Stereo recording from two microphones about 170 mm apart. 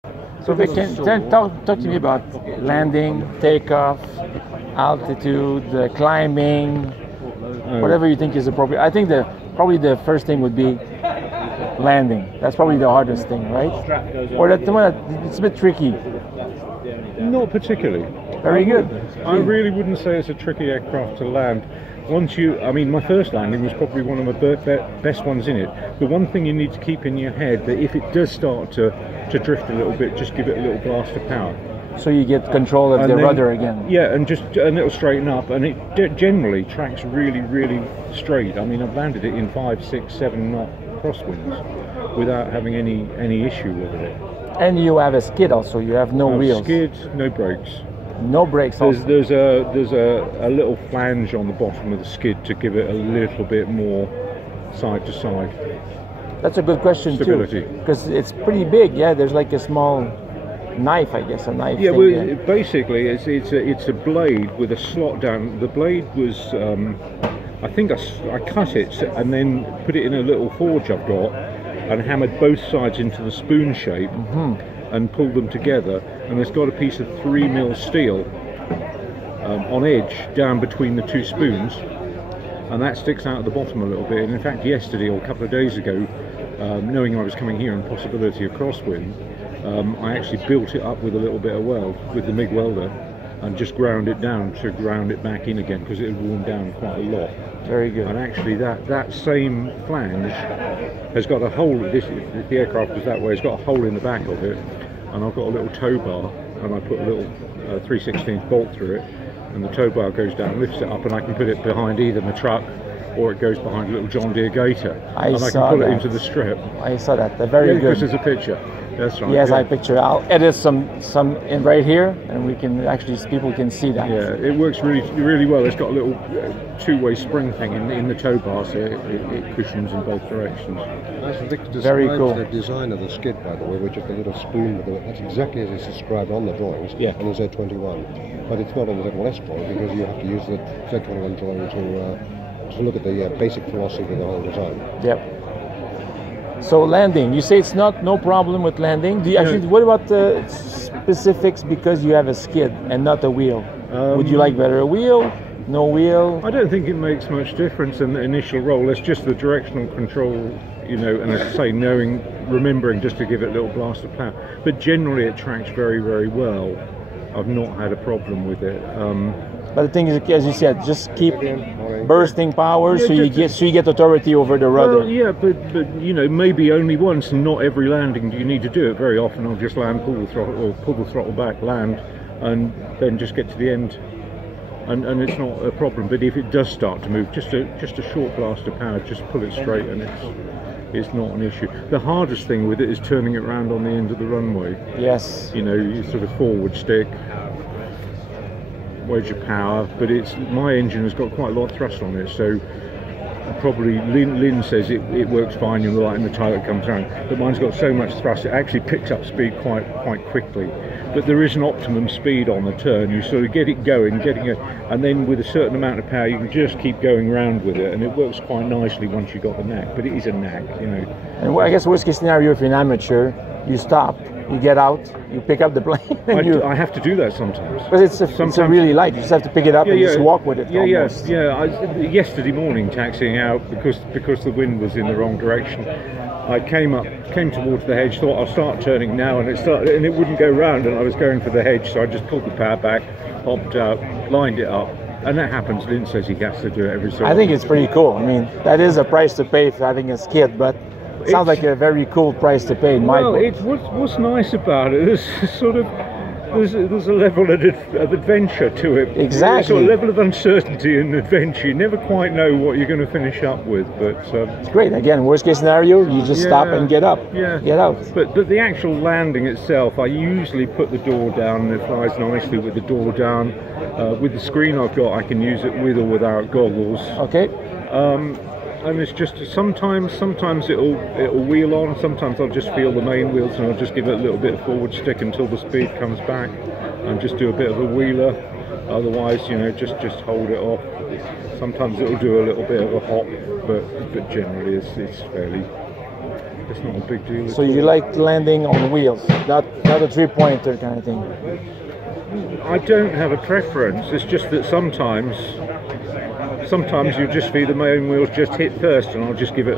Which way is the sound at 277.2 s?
20° right (ahead or behind).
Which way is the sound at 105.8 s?
Centre (ahead or behind).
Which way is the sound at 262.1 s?
5° right (ahead or behind).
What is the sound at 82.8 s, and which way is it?
Speech, 5° left (ahead or behind).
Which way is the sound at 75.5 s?
5° left (ahead or behind).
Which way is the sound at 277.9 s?
10° right (ahead or behind).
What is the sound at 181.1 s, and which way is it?
A man's voice, 10° left (ahead or behind).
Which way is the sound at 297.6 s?
20° right (ahead or behind).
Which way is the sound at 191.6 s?
15° right (ahead or behind).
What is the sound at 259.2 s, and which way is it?
Speech, 20° right (ahead or behind).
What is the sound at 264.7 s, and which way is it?
Speech, 15° right (ahead or behind).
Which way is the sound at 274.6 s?
10° right (ahead or behind).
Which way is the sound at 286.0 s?
5° right (ahead or behind).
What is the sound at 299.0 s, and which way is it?
A man's voice, 25° right (ahead or behind).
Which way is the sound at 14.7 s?
10° right (ahead or behind).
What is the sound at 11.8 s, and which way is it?
A man's voice, 10° right (ahead or behind).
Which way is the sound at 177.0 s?
10° left (ahead or behind).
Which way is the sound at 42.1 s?
Centre (ahead or behind).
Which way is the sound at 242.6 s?
Centre (ahead or behind).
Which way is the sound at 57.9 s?
10° right (ahead or behind).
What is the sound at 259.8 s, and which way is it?
Speech, 5° right (ahead or behind).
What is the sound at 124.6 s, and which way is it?
Speech, 5° left (ahead or behind).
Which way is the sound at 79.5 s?
5° left (ahead or behind).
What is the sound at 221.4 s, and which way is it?
Speech, 15° right (ahead or behind).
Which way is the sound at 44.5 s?
10° right (ahead or behind).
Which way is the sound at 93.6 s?
Centre (ahead or behind).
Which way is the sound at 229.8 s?
Centre (ahead or behind).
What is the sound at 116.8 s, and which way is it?
Speech, 15° right (ahead or behind).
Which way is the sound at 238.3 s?
10° right (ahead or behind).